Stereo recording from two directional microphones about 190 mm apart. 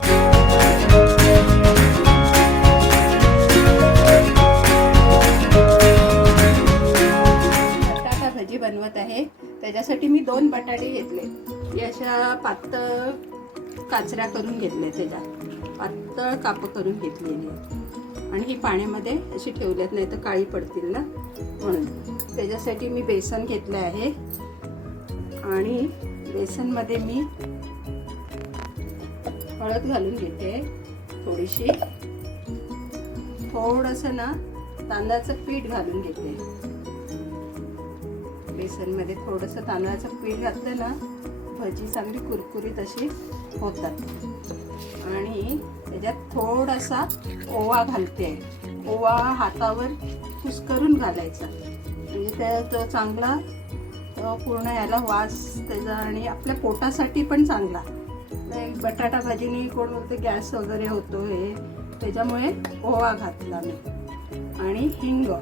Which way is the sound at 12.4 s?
20° right (ahead or behind).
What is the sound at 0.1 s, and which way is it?
Music, centre (ahead or behind).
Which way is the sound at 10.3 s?
20° right (ahead or behind).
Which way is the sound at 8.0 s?
35° right (ahead or behind).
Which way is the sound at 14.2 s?
20° right (ahead or behind).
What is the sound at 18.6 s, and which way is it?
Speech, 25° right (ahead or behind).